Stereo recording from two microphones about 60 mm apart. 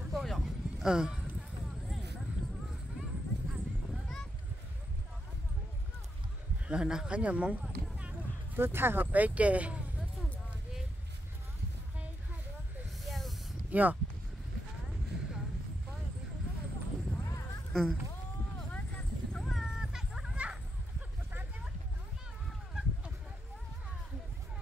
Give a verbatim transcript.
เออแล้วนะเขาอย่ามองตัวท้ายเขาไปเจย่ออืม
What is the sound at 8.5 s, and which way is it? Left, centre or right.
Speech, right.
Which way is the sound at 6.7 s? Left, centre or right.
Centre.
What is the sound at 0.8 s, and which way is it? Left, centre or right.
Speech, centre.